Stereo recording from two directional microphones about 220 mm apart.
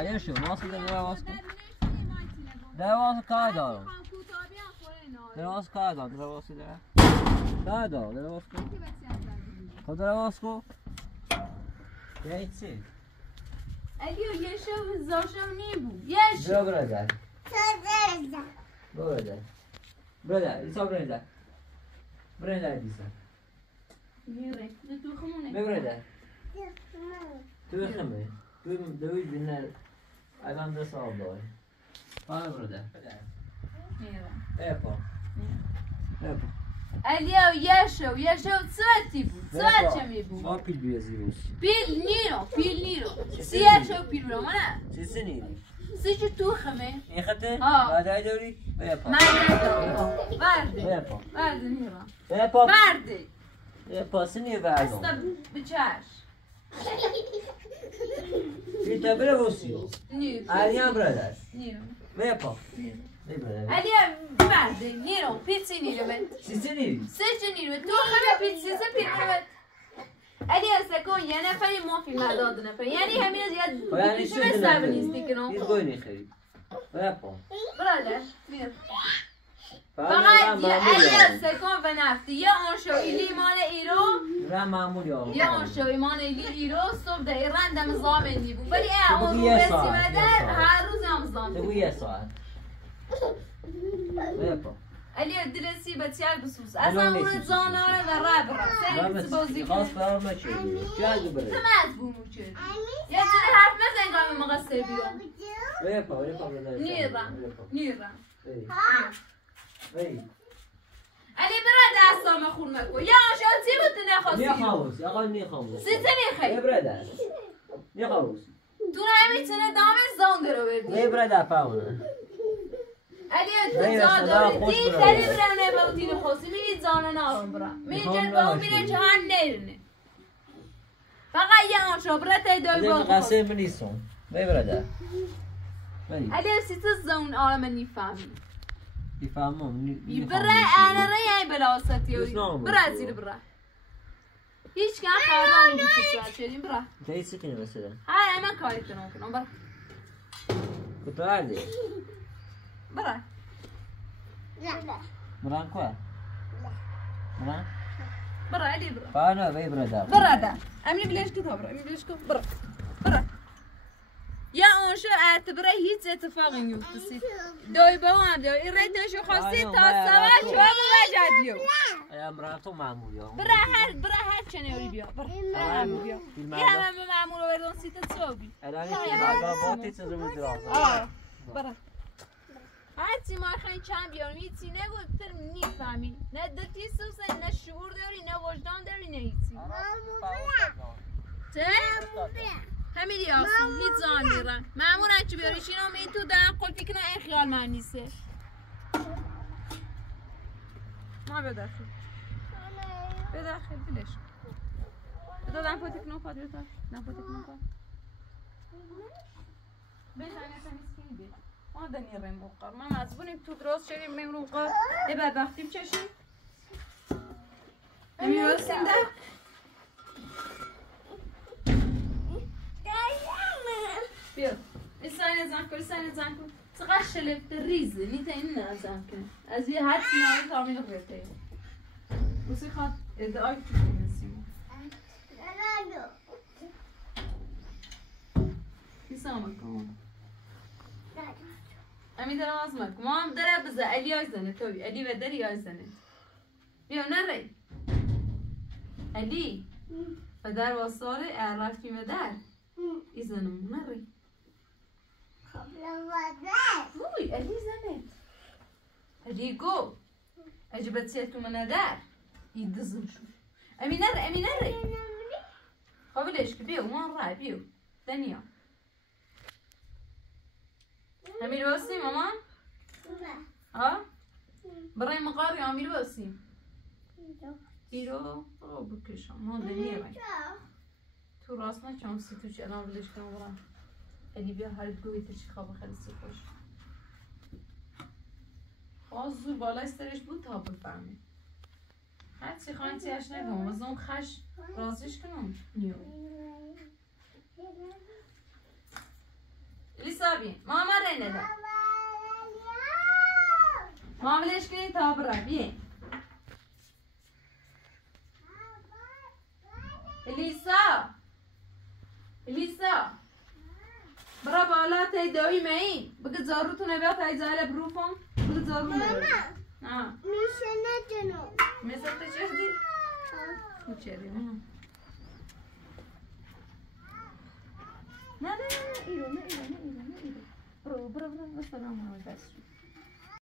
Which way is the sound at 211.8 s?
5° left (ahead or behind).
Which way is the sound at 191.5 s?
55° left (ahead or behind).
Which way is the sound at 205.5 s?
Centre (ahead or behind).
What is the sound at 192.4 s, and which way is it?
Speech, 65° left (ahead or behind).